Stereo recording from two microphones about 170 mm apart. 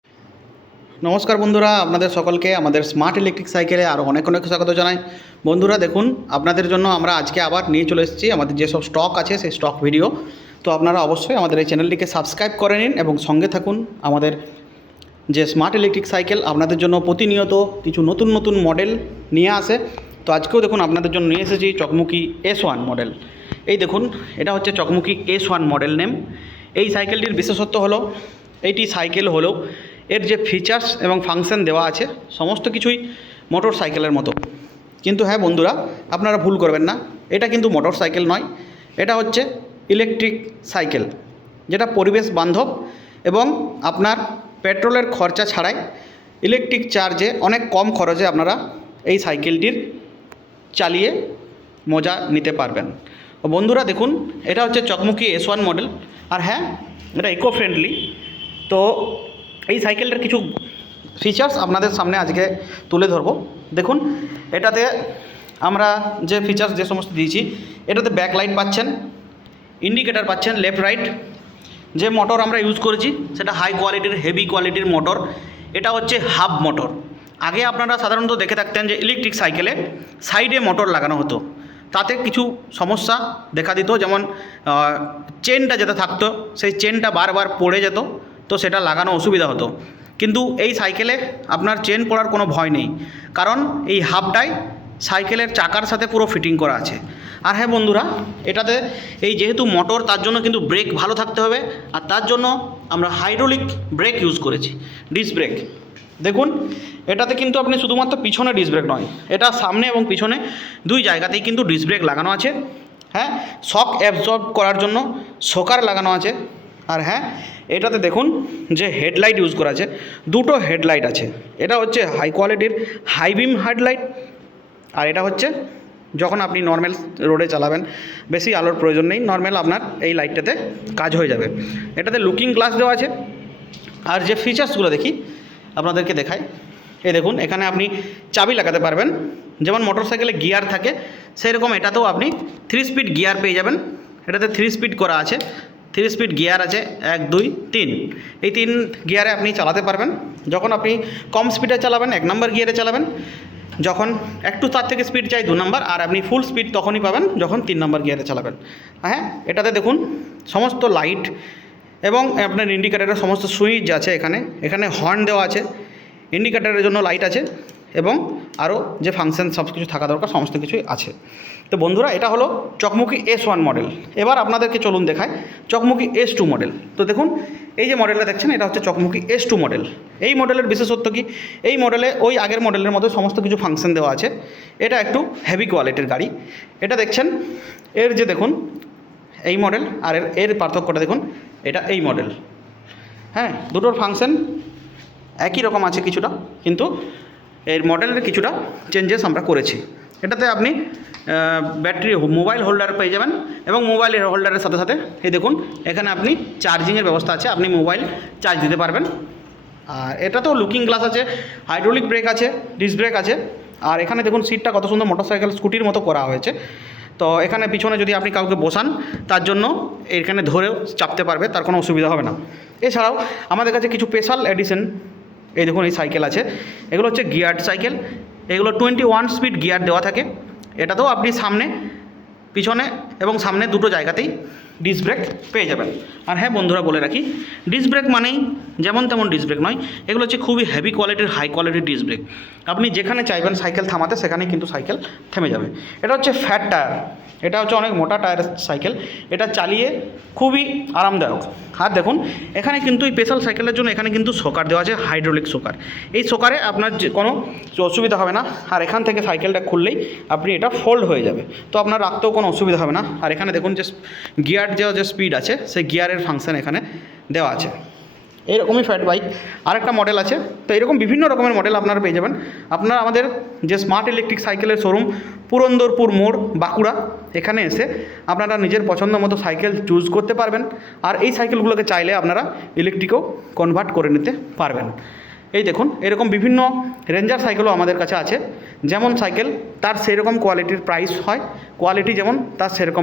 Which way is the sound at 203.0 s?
15° left (ahead or behind).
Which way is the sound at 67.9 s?
Centre (ahead or behind).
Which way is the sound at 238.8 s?
15° right (ahead or behind).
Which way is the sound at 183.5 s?
5° left (ahead or behind).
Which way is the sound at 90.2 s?
Centre (ahead or behind).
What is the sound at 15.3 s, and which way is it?
A man's voice, centre (ahead or behind).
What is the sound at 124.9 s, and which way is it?
A man's voice, 15° right (ahead or behind).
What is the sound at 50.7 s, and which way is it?
A man's voice, 5° right (ahead or behind).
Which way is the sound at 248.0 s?
5° right (ahead or behind).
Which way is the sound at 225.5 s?
5° right (ahead or behind).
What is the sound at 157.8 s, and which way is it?
A man's voice, centre (ahead or behind).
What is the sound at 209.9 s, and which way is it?
A man's voice, centre (ahead or behind).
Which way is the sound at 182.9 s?
15° left (ahead or behind).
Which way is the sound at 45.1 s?
Centre (ahead or behind).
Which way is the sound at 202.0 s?
10° left (ahead or behind).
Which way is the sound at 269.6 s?
5° right (ahead or behind).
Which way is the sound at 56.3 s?
15° right (ahead or behind).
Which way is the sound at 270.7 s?
5° right (ahead or behind).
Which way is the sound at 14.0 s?
10° left (ahead or behind).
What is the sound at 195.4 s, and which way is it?
A man's voice, centre (ahead or behind).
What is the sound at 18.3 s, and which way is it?
A man's voice, centre (ahead or behind).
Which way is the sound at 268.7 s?
30° right (ahead or behind).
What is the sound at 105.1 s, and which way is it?
A man's voice, 5° right (ahead or behind).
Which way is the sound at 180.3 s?
5° right (ahead or behind).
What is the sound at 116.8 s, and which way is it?
A man's voice, 20° right (ahead or behind).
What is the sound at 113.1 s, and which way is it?
A man's voice, centre (ahead or behind).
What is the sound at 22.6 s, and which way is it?
A man's voice, 5° right (ahead or behind).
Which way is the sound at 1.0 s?
Centre (ahead or behind).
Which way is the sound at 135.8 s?
5° left (ahead or behind).